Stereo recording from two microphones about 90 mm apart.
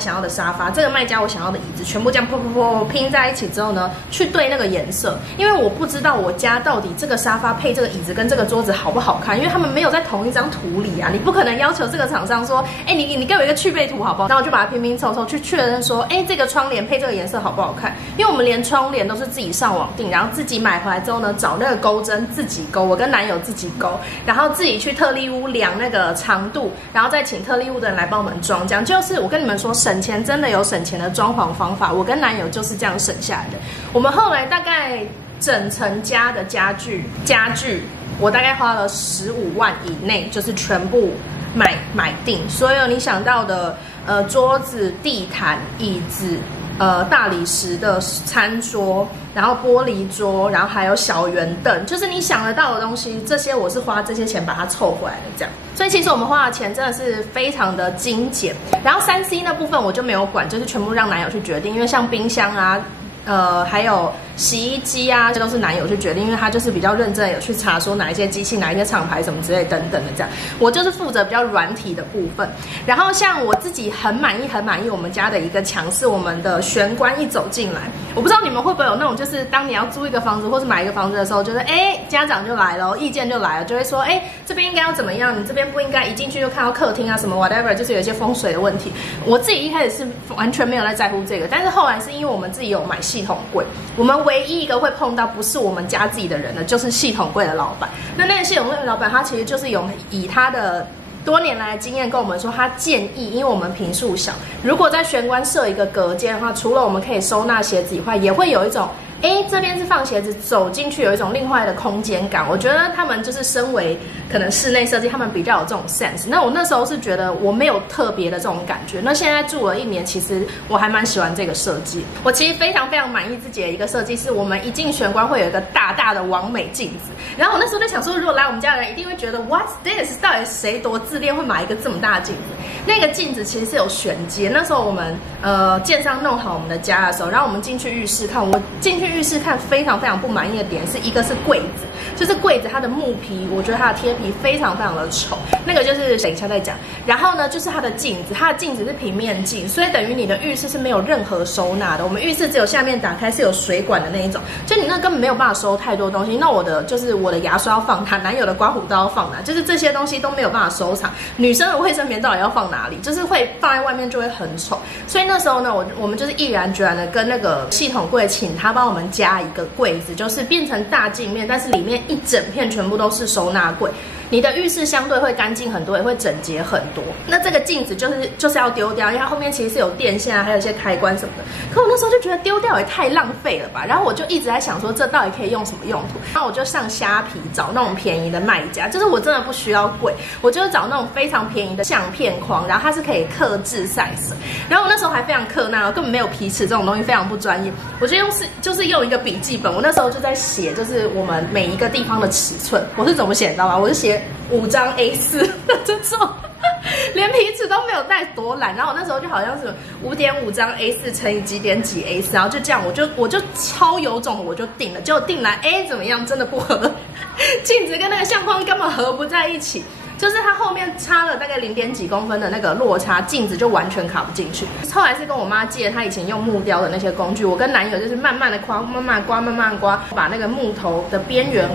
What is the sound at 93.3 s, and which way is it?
A woman's voice, 15° left (ahead or behind).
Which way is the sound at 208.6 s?
Centre (ahead or behind).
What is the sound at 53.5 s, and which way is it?
A woman's voice, 15° left (ahead or behind).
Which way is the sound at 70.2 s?
15° left (ahead or behind).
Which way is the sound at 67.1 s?
Centre (ahead or behind).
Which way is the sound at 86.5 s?
15° left (ahead or behind).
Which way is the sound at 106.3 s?
15° right (ahead or behind).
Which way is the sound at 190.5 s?
5° right (ahead or behind).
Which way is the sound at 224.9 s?
Centre (ahead or behind).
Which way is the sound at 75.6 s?
15° right (ahead or behind).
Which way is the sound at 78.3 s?
10° right (ahead or behind).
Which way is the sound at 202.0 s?
20° left (ahead or behind).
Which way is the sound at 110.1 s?
20° left (ahead or behind).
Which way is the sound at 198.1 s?
15° left (ahead or behind).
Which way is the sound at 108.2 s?
15° left (ahead or behind).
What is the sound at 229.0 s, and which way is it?
A woman's voice, 15° left (ahead or behind).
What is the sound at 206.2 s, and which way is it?
A woman's voice, centre (ahead or behind).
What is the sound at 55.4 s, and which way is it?
A woman's voice, 5° right (ahead or behind).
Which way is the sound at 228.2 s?
5° right (ahead or behind).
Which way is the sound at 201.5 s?
15° right (ahead or behind).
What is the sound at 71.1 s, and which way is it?
A woman's voice, centre (ahead or behind).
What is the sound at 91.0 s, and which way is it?
A woman's voice, 5° left (ahead or behind).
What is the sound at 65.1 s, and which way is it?
A woman's voice, 5° right (ahead or behind).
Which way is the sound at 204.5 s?
25° left (ahead or behind).